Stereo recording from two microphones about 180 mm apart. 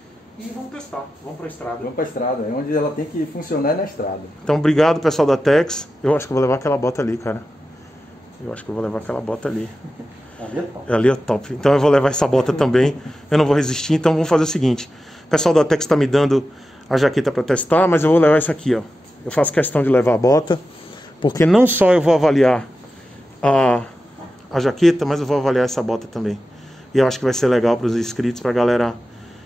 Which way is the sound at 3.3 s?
50° left (ahead or behind).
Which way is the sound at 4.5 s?
5° left (ahead or behind).